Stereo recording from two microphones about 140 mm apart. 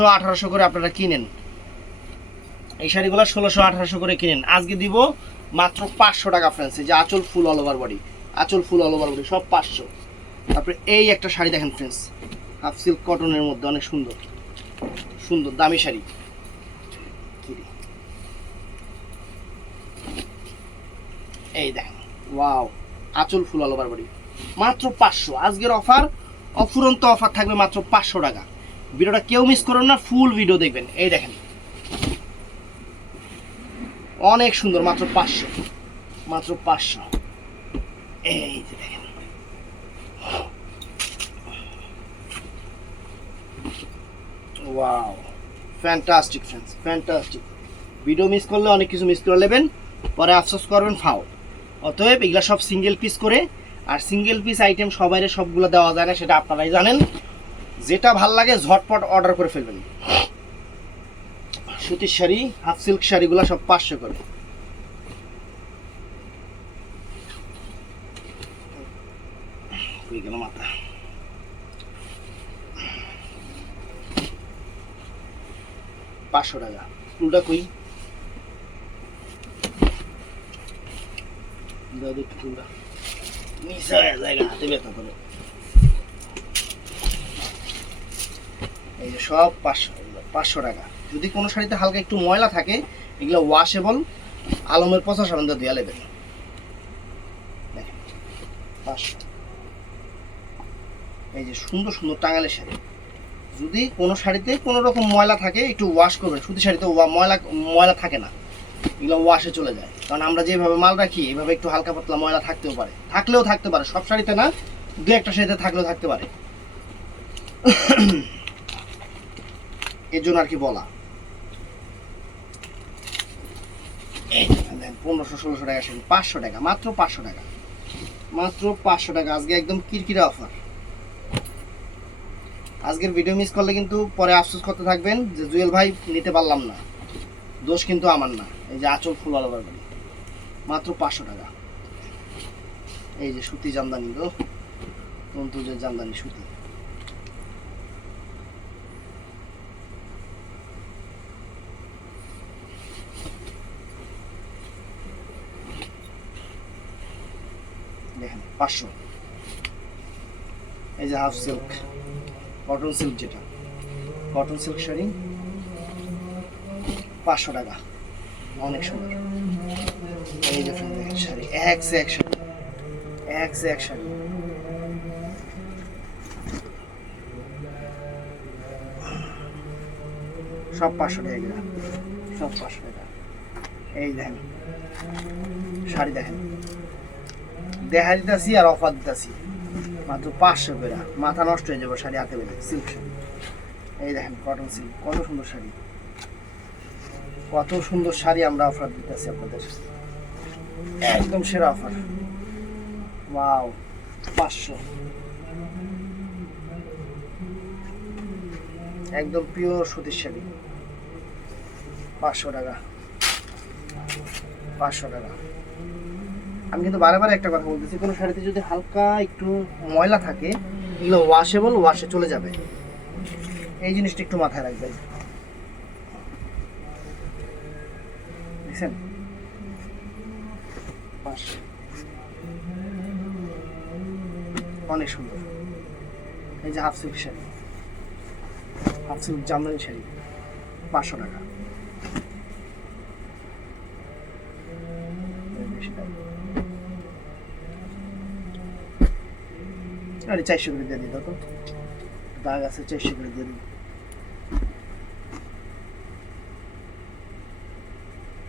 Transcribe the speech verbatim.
আঠারোশো করে আপনারা কিনেন, এই শাড়িগুলো ষোলোশো আঠারোশো করে কিনেন। আজকে দিব মাত্র পাঁচশো টাকা ফ্রেন্ডস। যে আঁচল ফুল অল ওভার বডি, আঁচল ফুল অল ওভার বডি সব পাঁচশো। তারপরে এই একটা শাড়ি দেখেন ফ্রেন্ডস, হাফ সিল্ক কটনের মধ্যে অনেক সুন্দর সুন্দর দামি শাড়ি। এই দেখেন ওয়াও, আঁচল ফুল অল ওভার বডি মাত্র পাঁচশো। আজকের অফার, অফুরন্ত অফার থাকবে মাত্র পাঁচশো টাকা। ভিডিওটা কেউ মিস করুন না, ফুল ভিডিও দেখবেন। এই দেখেন অনেক সুন্দর, মাত্র পাঁচশো, মাত্র পাঁচশো। এই যে দেখেন wow, fantastic friends, fantastic. Video miss করলে অনেক কিছু মিস করে নেবেন, পরে আফসোস করবেন ফাও। অতএব এগুলা সব সিঙ্গেল পিস করে, আর সিঙ্গেল পিস আইটেম সবাইরে সবগুলো দেওয়া যায় না, সেটা আপনারাই জানেন। যেটা ভাল লাগে ঝটপট অর্ডার করে ফেলবেন। সুতির শাড়ি, হাফ সিল্ক শাড়িগুলো সব পাঁচশো করে। গেল মাথা। পাঁচশো টাকা ফুলটা কই ফুলটা নিচে জায়গা হাতে ব্যথা করে। এই যে সব পাঁচশো, পাঁচশো টাকা। যদি কোনো শাড়িতে হালকা একটু ময়লা থাকে এগুলো ওয়াশেবল, আলমের পচা সাবান দিয়ে দেওয়া নেবেন। দেখেন পাঁচশো। এই যে সুন্দর সুন্দর টাঙ্গালের শাড়ি, যদি কোনো শাড়িতে কোনো রকম ময়লা থাকে একটু ওয়াশ করবেন। সুতি শাড়িতে ময়লা ময়লা থাকে না, এগুলো ওয়াশে চলে যায়। কারণ আমরা যেভাবে মাল রাখি এইভাবে একটু হালকা পাতলা ময়লা থাকতেও পারে, থাকলেও থাকতে পারে, সব শাড়িতে না, দু একটা শাড়িতে থাকলেও থাকতে পারে। এর জন্য আর কি বলা। পনেরোশো ষোলোশো টাকা শাড়ি, পাঁচশো টাকা, মাত্র পাঁচশো টাকা, মাত্র পাঁচশো টাকা। আজকে একদম কিরকিরা অফার। আজকের ভিডিও মিস করলে কিন্তু পরে আফসোস করতে থাকবেন যে জুয়েল ভাই নিতে পারলাম না, দোষ কিন্তু আমার না। এই যে আঁচল ফুল অল ওভার বডি মাত্র পাঁচশো টাকা। এই যে সুতি জামদানি, তো তন্তুজের জামদানি সুতি, দেখেন পাঁচশো। এই যে হাফ সিল্ক কটন সিল্ক, যেটা কটন সিল্ক শাড়ি পাঁচশো টাকা, অনেক সুন্দর। এই যে দেখেন শাড়ি, এক সে এক শাড়ি, এক সে এক শাড়ি। সব পাঁচশো টাকা, সব পাঁচশো টাকা। এই দেখেন শাড়ি, দেখেন দেখা দিতেছি আর অফার দিতেছি মাত্র পাঁচশো করে। মাথা নষ্ট হয়ে যাবো শাড়ি হাতে পেলে। সিল্ক শাড়ি, এই দেখেন কটন সিল্ক, কত সুন্দর শাড়ি, কত সুন্দর শাড়ি আমরা অফার দিতেছি আপনাদের, একদম সেরা অফার। ওয়াও, পাঁচশো, একদম পিওর সুতির শাড়ি, পাঁচশো টাকা, পাঁচশো টাকা। আমি কিন্তু বারে বারে একটা কথা বলতেছি, কোনো শাড়িতে যদি হালকা একটু ময়লা থাকে এগুলো ওয়াশেবল, ওয়াশে চলে যাবে। এই জিনিসটা একটু মাথায় রাখবেন। দেখছেন অনেক সুন্দর। এই যে half silk sari, half silk Jamdani sari পাঁচশো টাকা। আরে চারশো করে দিয়ে দিই, তো দাগ আছে, চারশো করে দিয়ে দিই।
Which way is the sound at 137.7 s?
25° left (ahead or behind).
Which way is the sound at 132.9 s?
20° left (ahead or behind).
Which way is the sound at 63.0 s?
20° left (ahead or behind).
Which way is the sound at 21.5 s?
20° left (ahead or behind).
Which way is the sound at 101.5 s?
25° left (ahead or behind).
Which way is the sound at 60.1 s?
25° left (ahead or behind).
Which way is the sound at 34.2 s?
20° left (ahead or behind).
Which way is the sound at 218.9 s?
20° left (ahead or behind).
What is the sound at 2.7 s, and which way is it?
Speech, 20° left (ahead or behind).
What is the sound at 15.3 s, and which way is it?
Speech, 15° left (ahead or behind).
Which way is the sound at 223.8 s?
15° left (ahead or behind).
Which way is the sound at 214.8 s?
15° left (ahead or behind).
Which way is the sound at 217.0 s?
15° left (ahead or behind).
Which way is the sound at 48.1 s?
20° left (ahead or behind).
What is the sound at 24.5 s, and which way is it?
Speech, 20° left (ahead or behind).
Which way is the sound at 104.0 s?
20° left (ahead or behind).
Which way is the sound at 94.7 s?
25° left (ahead or behind).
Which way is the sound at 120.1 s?
20° left (ahead or behind).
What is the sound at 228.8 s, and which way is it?
Speech, 10° left (ahead or behind).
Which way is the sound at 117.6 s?
20° left (ahead or behind).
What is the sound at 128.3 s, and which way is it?
Speech, 25° left (ahead or behind).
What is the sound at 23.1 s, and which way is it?
Speech, 20° left (ahead or behind).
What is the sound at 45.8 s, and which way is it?
Speech, 20° left (ahead or behind).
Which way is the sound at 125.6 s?
20° left (ahead or behind).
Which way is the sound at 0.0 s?
25° left (ahead or behind).